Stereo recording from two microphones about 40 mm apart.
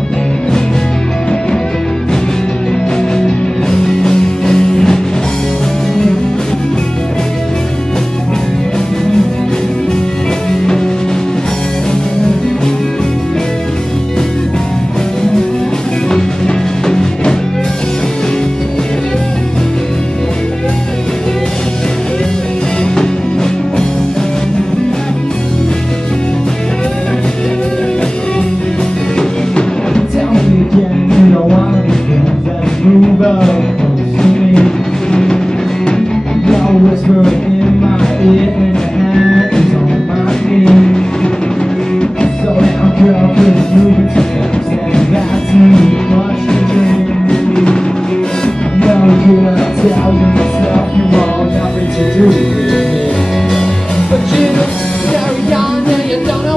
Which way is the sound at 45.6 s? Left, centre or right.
Centre.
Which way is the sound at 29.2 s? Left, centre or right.
Centre.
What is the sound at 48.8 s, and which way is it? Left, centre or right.
Music, left.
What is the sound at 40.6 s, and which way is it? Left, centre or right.
Music, centre.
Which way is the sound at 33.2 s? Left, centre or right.
Centre.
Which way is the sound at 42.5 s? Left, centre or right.
Centre.